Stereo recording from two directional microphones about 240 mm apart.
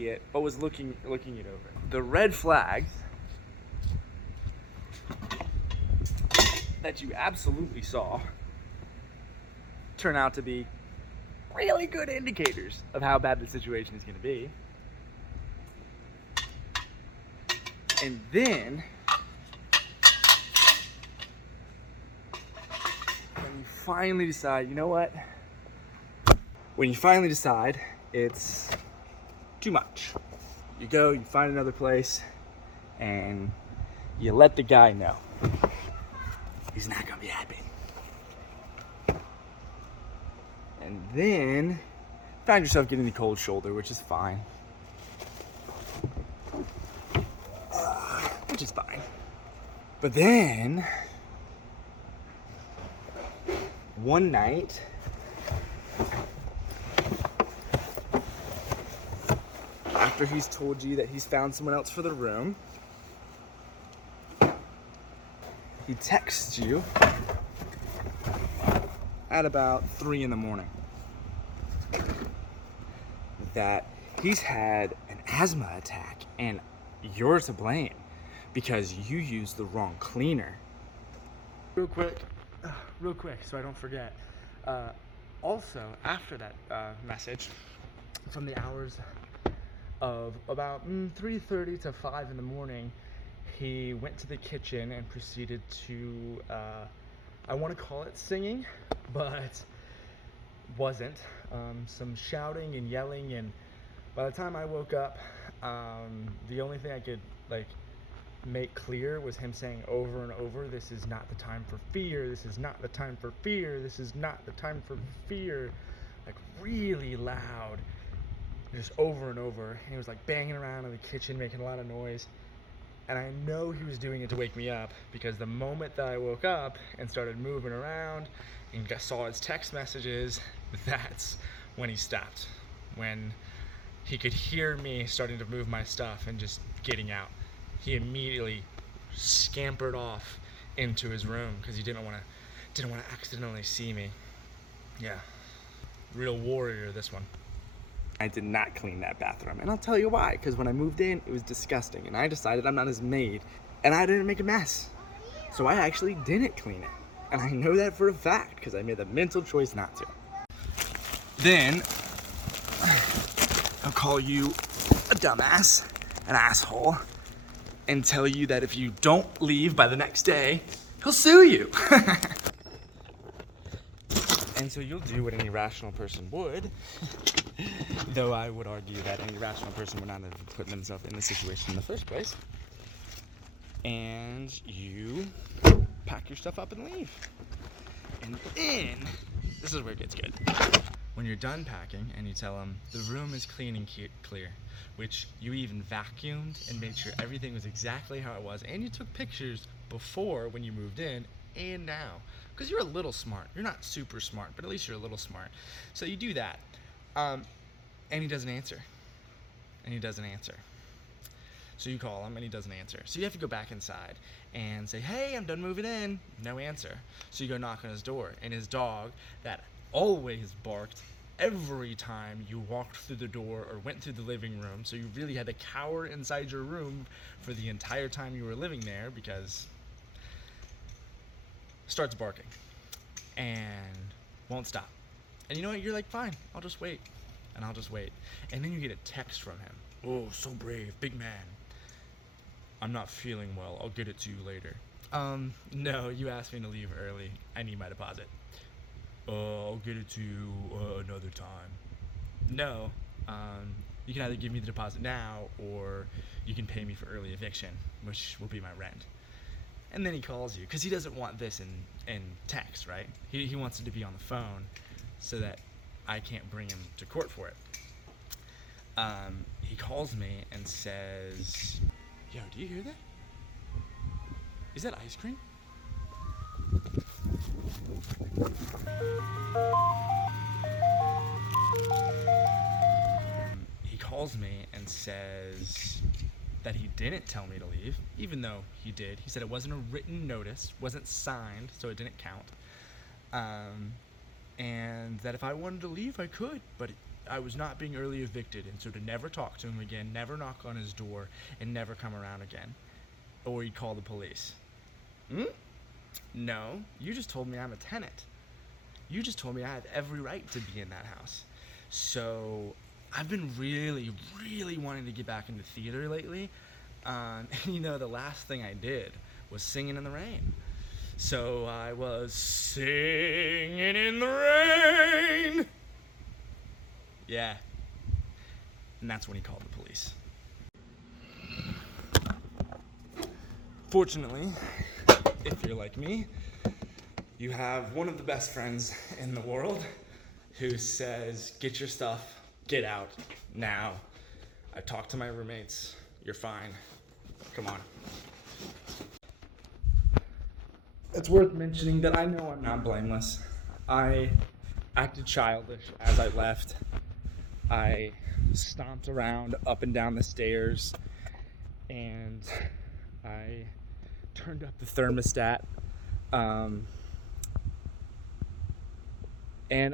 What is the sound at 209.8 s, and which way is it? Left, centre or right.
Speech, centre.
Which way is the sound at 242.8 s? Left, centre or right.
Centre.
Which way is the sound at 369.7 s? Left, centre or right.
Centre.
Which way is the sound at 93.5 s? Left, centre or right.
Centre.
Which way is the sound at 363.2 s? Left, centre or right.
Centre.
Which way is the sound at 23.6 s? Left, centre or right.
Centre.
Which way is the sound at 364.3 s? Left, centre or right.
Centre.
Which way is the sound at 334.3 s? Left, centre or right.
Centre.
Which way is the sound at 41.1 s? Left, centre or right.
Centre.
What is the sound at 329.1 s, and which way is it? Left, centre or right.
Speech, centre.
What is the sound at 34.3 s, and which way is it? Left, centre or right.
Speech, left.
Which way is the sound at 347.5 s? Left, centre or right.
Centre.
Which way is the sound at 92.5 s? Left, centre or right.
Centre.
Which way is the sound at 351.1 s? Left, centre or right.
Centre.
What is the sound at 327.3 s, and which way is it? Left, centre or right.
Speech, centre.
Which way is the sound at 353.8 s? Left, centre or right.
Right.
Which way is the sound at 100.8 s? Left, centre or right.
Centre.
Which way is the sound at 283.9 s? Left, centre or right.
Centre.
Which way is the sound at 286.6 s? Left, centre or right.
Centre.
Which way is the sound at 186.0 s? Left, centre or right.
Centre.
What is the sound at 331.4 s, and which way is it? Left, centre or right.
Vehicle, centre.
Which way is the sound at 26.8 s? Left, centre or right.
Centre.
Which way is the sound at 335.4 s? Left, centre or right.
Centre.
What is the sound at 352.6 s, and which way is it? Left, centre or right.
A man's voice, right.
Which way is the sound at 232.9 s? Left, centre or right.
Centre.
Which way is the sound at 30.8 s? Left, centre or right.
Centre.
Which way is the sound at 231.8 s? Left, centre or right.
Centre.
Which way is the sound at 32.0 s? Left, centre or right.
Centre.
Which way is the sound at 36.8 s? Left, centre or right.
Centre.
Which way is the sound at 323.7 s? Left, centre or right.
Centre.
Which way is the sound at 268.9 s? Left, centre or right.
Centre.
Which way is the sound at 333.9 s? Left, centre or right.
Centre.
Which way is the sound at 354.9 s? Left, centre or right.
Centre.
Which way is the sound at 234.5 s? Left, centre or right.
Centre.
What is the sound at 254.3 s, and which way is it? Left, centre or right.
Speech, centre.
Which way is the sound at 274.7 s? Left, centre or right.
Centre.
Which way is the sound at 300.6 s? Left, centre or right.
Centre.